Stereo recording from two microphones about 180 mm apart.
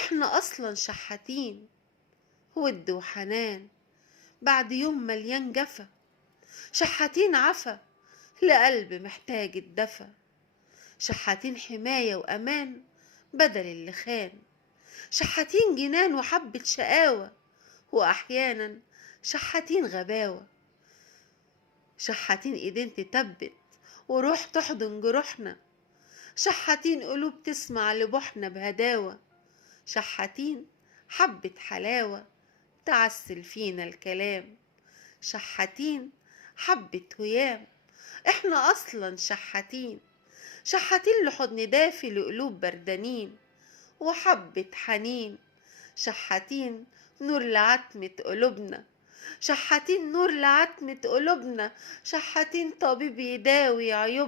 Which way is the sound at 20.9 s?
45° left (ahead or behind).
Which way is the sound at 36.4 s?
45° left (ahead or behind).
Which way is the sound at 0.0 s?
45° left (ahead or behind).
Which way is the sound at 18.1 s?
45° left (ahead or behind).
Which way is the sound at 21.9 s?
45° left (ahead or behind).